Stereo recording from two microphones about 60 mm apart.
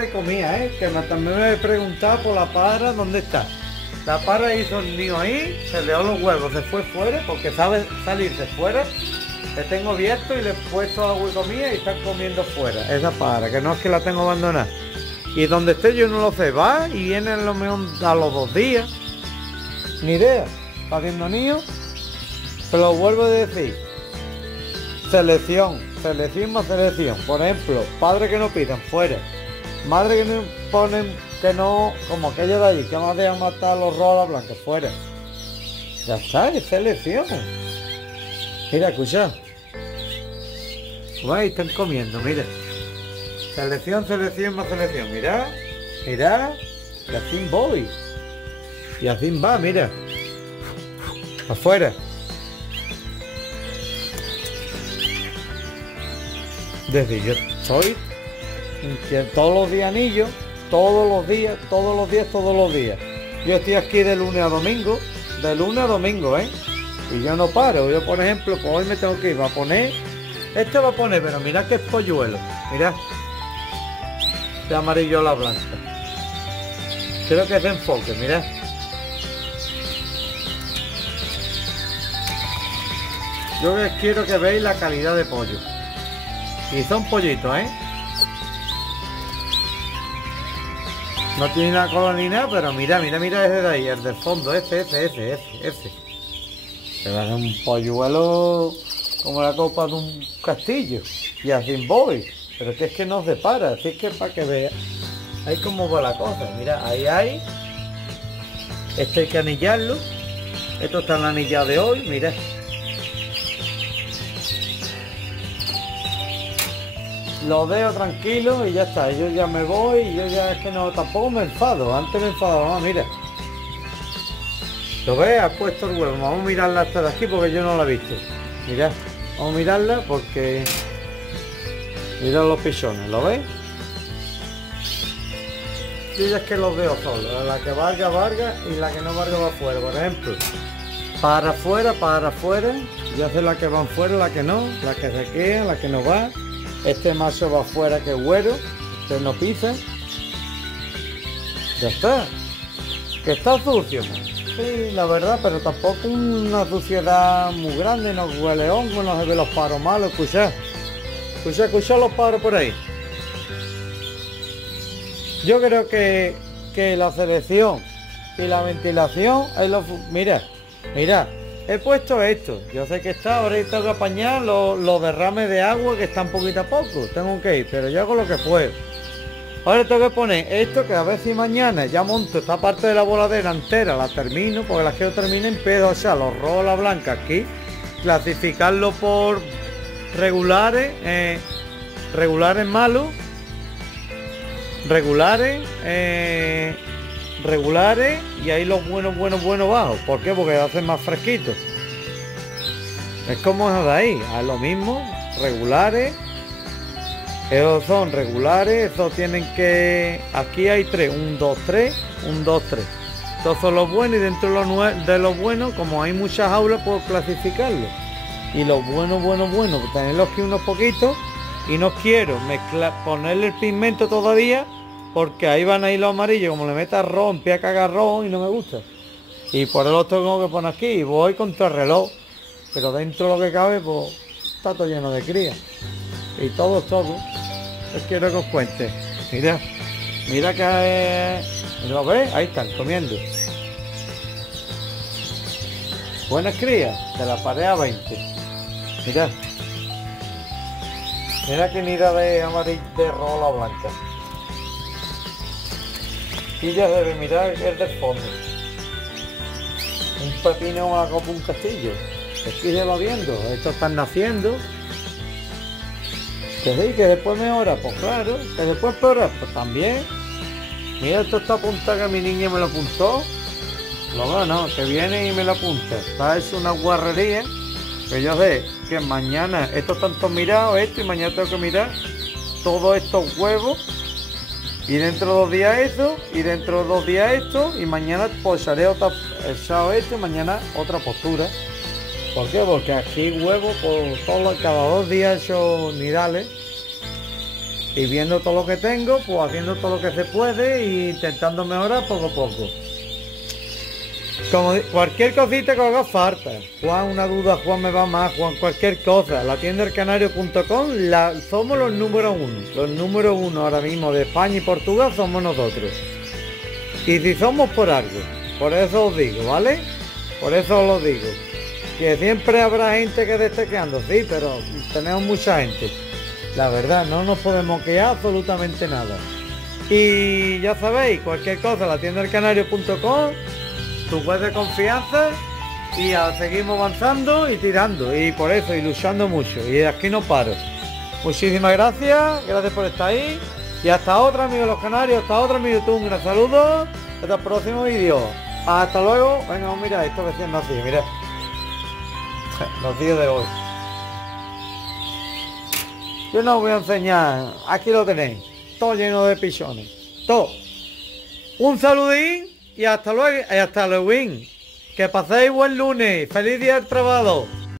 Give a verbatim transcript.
comía, ¿eh? Que me, también me preguntaba por la parra dónde está. La parra hizo el nido ahí, se dejó los huevos, se fue fuera, porque sabe salirse fuera. Le tengo abierto y le he puesto agua y comida y están comiendo fuera. Esa parra, que no es que la tengo abandonada. Y donde esté yo no lo sé, va y viene a lo mejor a los dos días. Ni idea, está haciendo nido. Pero vuelvo a decir, selección, selección más selección. Por ejemplo, padres que no pidan fuera. Madre que no ponen, que no, como aquella de allí, que más dejan matar a los rolas blancos fuera. Ya está, es selección. Mira, escucha. Ahí están comiendo, mira. Selección, selección, más selección. Mira, mira. Y así voy. Y así va, mira. Afuera. Desde yo soy que todos los días anillos, todos los días, todos los días, todos los días. Yo estoy aquí de lunes a domingo, de lunes a domingo, ¿eh? Y yo no paro. Yo, por ejemplo, pues hoy me tengo que ir a poner, este va a poner, pero mirad que es polluelo, mirad, de amarillo a la blanca. Quiero que se enfoque, mirad. Yo quiero que veáis la calidad de pollo. Y son pollitos, ¿eh? No tiene una cola ni nada, pero mira, mira, mira ese de ahí, el del fondo, ese, ese, ese, ese, ese. Se va a hacer un polluelo como la copa de un castillo. Y así voy. Pero que es que no se para, así es que para que vea. Ahí como va la cosa, mira, ahí hay. Este hay que anillarlo. Esto está en la anilla de hoy, mira. Lo dejo tranquilo y ya está, yo ya me voy y yo ya es que no, tampoco me enfado, antes me enfadaba, mira. ¿Lo ves? Ha puesto el huevo, vamos a mirarla hasta de aquí porque yo no la he visto. Mirad, vamos a mirarla porque... Mirad los pichones, ¿lo ves? Yo ya es que los veo solos, la que valga, valga y la que no valga va afuera, por ejemplo. Para afuera, para afuera, ya sé la que van fuera, la que no, la que se queda, la que no va. Este macho va afuera que es güero, este no pisa. Ya está. Que está sucio, ¿no? Sí, la verdad, pero tampoco una suciedad muy grande, no huele hongo, no se ve los paros malos, escuchad. Escuchad, escuchad los paros por ahí. Yo creo que, que la selección y la ventilación es lo... Mira, mira. He puesto esto, yo sé que está, ahora tengo que apañar los, los derrames de agua que están poquito a poco, tengo que ir, pero yo hago lo que puedo. Ahora tengo que poner esto, que a ver si mañana ya monto esta parte de la voladera entera, la termino, porque la quiero terminar en pedo, o sea, los rolas blancas aquí, clasificarlo por regulares, eh, Regulares malos. Regulares. Eh, regulares. Y ahí los buenos, buenos, buenos bajos. ¿Por qué? Porque hacen más fresquitos. Es como eso de ahí. Es lo mismo. Regulares. Esos son regulares. Esos tienen que... Aquí hay tres. Un, dos, tres. Un, dos, tres. Estos son los buenos. Y dentro de los, de los buenos, como hay muchas jaulas, puedo clasificarlos. Y los buenos, buenos, buenos, tenerlos aquí unos poquitos. Y no quiero mezclar, ponerle el pigmento todavía, porque ahí van a ir los amarillos. Como le meta rojo, empieza a cagar rojo y no me gusta. Y por el otro tengo que poner aquí. Y voy contra el reloj. Pero dentro de lo que cabe, pues está todo lleno de crías. Y todo, todo. Les quiero que os cuente. Mira, mira que... ¿Lo ves? Ahí están, comiendo. Buenas crías, de la pared a veinte. Mirad. Mira que nida de amarillo, de rola blanca. Y ya debe mirar el del fondo. Un pepino como un castillo. Aquí se va viendo, estos están naciendo. Que sí, que después mejora, pues claro. Que después peora, pues también. Mira, esto está apuntado que mi niña me lo apuntó. Lo bueno, que viene y me lo apunta. Está es una guarrería. Que yo sé que mañana, estos tantos mirados, esto, y mañana tengo que mirar todos estos huevos. Y dentro de dos días esto, y dentro de dos días esto, y mañana pues haré otra, echado esto, y mañana otra postura. ¿Por qué? Porque aquí huevos, por todo, cada dos días he hecho nidales. Y viendo todo lo que tengo, pues haciendo todo lo que se puede e intentando mejorar poco a poco. Como cualquier cosita que haga falta. Juan, una duda, Juan me va más, Juan, cualquier cosa. La tienda del canario punto com, la, somos los número uno. Los número uno ahora mismo de España y Portugal somos nosotros. Y si somos por algo, por eso os digo, ¿vale? Por eso os lo digo. Que siempre habrá gente que esté quedando, sí, pero tenemos mucha gente. La verdad, no nos podemos quedar absolutamente nada. Y ya sabéis, cualquier cosa, la tienda del canario punto com, tu web de confianza, y seguimos avanzando y tirando, y por eso, y luchando mucho, y de aquí no paro. Muchísimas gracias, gracias por estar ahí, y hasta otra, amigos de los canarios, hasta otra, mi YouTube, un gran saludo, hasta el próximo vídeo. Hasta luego. Venga, mira esto que recién nacido, mira. Los días de hoy. Yo no os voy a enseñar. Aquí lo tenéis. Todo lleno de pichones. Todo. Un saludín y hasta luego. Y hasta luego. Que paséis buen lunes. Feliz día del trabajador.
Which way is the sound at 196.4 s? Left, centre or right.
Centre.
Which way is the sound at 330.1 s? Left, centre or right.
Left.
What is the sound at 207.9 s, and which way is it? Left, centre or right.
Speech, left.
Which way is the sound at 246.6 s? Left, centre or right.
Left.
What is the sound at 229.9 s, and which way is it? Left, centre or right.
Speech, centre.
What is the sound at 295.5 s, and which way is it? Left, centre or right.
Speech, left.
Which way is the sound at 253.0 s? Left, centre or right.
Centre.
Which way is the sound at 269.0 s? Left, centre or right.
Left.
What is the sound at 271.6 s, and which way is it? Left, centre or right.
Speech, centre.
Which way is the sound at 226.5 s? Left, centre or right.
Centre.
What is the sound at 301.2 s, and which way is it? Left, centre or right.
Speech, centre.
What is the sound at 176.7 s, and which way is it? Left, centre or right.
Speech, left.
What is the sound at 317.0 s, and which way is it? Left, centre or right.
Speech, left.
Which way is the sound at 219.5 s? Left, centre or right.
Left.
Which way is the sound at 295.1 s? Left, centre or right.
Left.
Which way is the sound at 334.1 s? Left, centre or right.
Centre.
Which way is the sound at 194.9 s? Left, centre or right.
Centre.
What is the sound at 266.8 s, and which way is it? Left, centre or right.
Speech, left.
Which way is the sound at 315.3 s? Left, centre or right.
Centre.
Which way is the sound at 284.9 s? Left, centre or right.
Centre.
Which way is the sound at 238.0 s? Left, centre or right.
Left.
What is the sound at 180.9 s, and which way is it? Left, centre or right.
Speech, left.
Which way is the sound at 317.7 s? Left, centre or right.
Left.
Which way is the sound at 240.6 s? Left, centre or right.
Left.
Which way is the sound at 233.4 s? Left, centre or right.
Left.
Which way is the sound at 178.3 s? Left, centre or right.
Left.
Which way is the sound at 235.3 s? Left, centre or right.
Left.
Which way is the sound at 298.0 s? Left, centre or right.
Left.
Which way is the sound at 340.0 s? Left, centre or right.
Centre.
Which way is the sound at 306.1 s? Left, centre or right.
Centre.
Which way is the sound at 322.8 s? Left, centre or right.
Left.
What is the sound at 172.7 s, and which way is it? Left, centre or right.
Speech, centre.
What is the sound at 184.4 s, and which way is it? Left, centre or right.
Speech, left.